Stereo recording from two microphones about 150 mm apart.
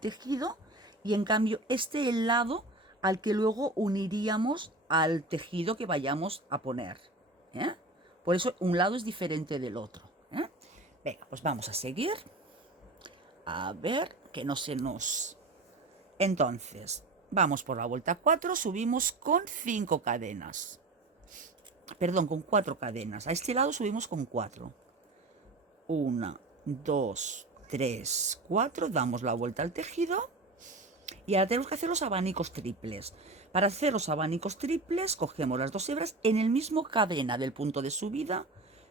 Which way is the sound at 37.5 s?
45° right (ahead or behind).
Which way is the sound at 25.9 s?
50° right (ahead or behind).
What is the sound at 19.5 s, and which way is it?
Speech, 60° right (ahead or behind).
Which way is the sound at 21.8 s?
50° right (ahead or behind).